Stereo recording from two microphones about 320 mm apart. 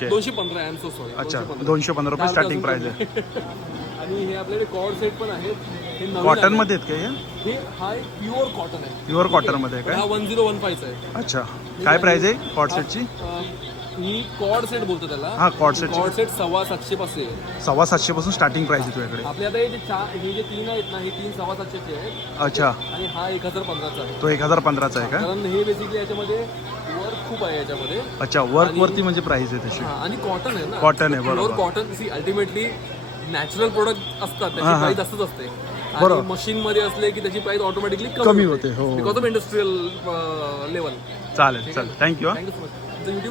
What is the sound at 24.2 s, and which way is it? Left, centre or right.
A man's voice, centre.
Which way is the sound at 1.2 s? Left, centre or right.
Centre.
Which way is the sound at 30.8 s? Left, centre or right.
Centre.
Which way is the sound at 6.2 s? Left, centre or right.
Centre.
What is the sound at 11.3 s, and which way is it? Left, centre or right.
A man's voice, centre.